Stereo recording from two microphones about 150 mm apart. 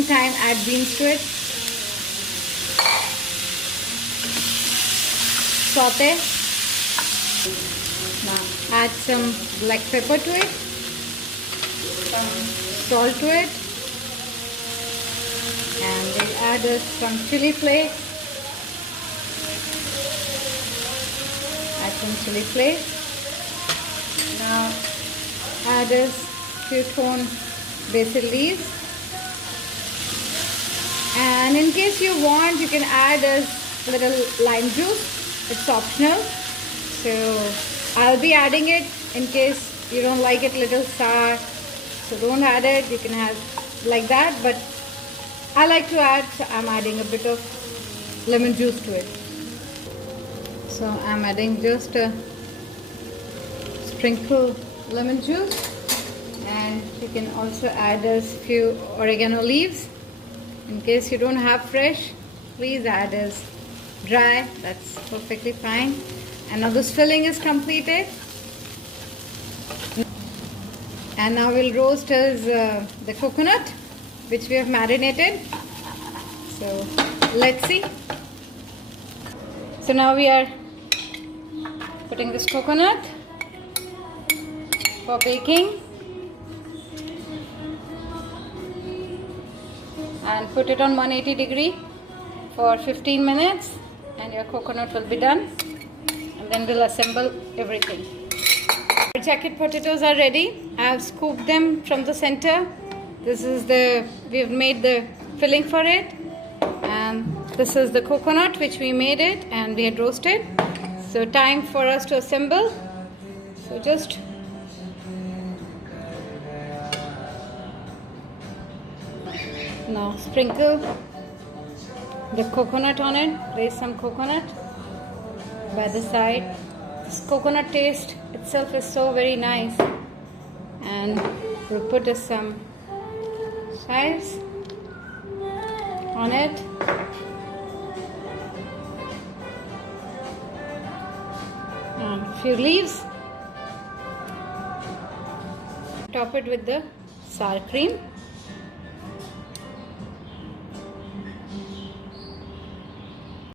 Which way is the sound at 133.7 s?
50° right (ahead or behind).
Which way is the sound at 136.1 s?
50° right (ahead or behind).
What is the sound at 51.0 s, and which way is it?
A woman's voice, 65° left (ahead or behind).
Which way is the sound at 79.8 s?
40° right (ahead or behind).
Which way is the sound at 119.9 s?
50° right (ahead or behind).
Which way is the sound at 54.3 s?
90° left.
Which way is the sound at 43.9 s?
65° left (ahead or behind).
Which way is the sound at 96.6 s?
40° right (ahead or behind).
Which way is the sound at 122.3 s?
45° right (ahead or behind).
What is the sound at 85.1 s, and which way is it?
Speech, 40° right (ahead or behind).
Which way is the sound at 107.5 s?
35° right (ahead or behind).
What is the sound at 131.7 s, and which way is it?
A woman's voice, 50° right (ahead or behind).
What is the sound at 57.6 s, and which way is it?
A woman's voice, 90° left.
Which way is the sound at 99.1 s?
55° right (ahead or behind).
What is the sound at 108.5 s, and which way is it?
A woman's voice, centre (ahead or behind).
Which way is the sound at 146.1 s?
55° right (ahead or behind).